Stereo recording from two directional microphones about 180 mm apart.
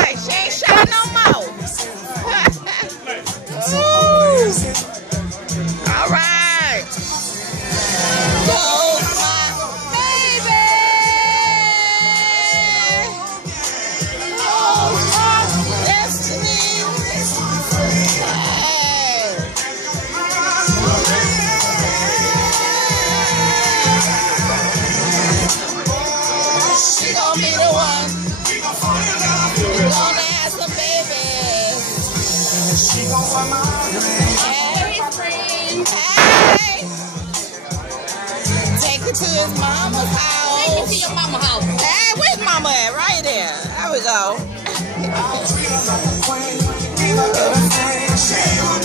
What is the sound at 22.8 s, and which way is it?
Music, 30° right (ahead or behind).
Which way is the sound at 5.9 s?
15° right (ahead or behind).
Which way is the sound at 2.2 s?
20° right (ahead or behind).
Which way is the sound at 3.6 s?
20° right (ahead or behind).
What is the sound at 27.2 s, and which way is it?
Music, 30° right (ahead or behind).